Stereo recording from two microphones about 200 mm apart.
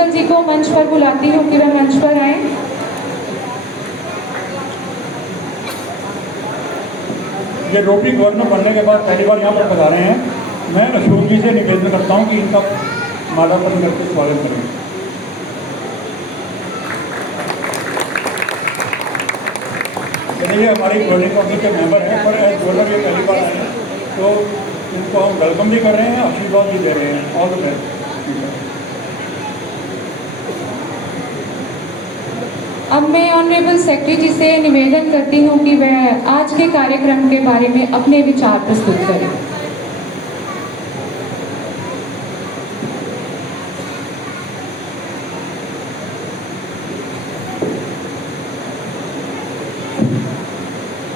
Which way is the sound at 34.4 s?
25° left (ahead or behind).